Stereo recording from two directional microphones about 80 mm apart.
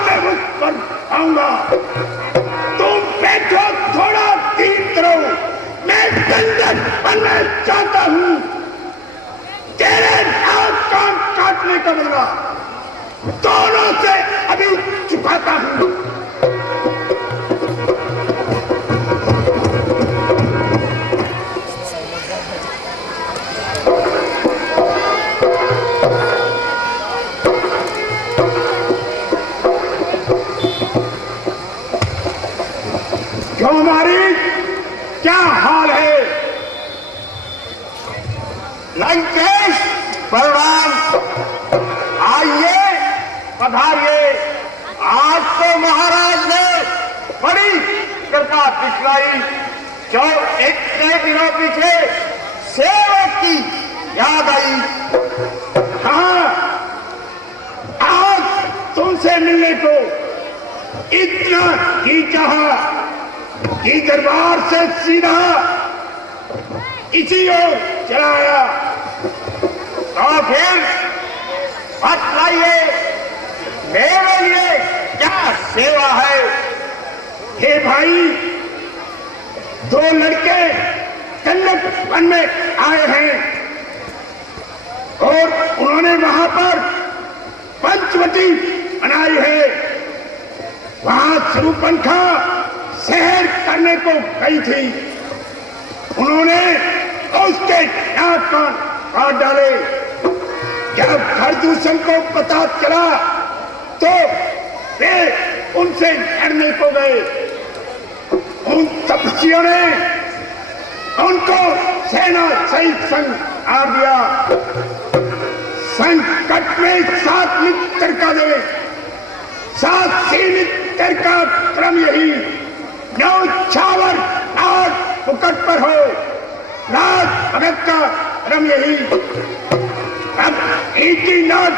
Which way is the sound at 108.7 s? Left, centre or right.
Left.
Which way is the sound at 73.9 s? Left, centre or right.
Left.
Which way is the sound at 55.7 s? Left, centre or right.
Left.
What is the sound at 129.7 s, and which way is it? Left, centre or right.
Music, left.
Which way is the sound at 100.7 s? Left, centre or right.
Left.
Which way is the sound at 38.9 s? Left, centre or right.
Left.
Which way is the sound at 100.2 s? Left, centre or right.
Left.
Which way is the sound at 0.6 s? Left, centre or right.
Left.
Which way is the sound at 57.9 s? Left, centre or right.
Left.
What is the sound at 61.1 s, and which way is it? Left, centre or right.
A man's voice, left.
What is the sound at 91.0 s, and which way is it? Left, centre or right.
Speech, left.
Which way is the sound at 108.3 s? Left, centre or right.
Left.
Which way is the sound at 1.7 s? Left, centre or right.
Left.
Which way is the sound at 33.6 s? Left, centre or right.
Left.